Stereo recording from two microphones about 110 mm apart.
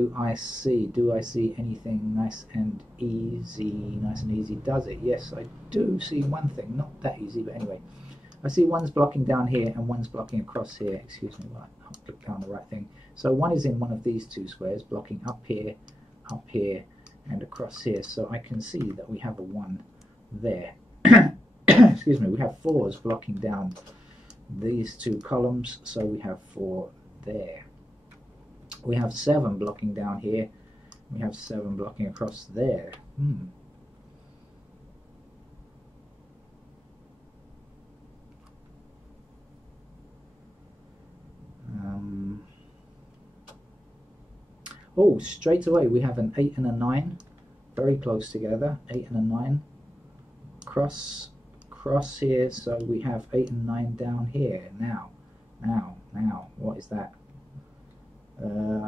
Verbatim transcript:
Do I see? Do I see anything nice and easy? Nice and easy, does it? Yes, I do see one thing. Not that easy, but anyway. I see one's blocking down here and one's blocking across here. Excuse me, right, I'll click down the right thing. So one is in one of these two squares, blocking up here, up here, and across here. So I can see that we have a one there. Excuse me, we have fours blocking down these two columns, so we have four there. We have seven blocking down here. We have seven blocking across there. Hmm. Um, oh, straight away we have an eight and a nine, very close together. Eight and a nine. Cross, cross here, so we have eight and nine down here. Now, now, now, what is that? Uh,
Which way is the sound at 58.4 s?
15° right (ahead or behind).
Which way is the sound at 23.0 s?
25° right (ahead or behind).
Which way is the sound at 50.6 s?
15° right (ahead or behind).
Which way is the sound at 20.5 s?
10° right (ahead or behind).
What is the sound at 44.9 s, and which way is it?
Speech, 10° right (ahead or behind).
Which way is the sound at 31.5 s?
30° right (ahead or behind).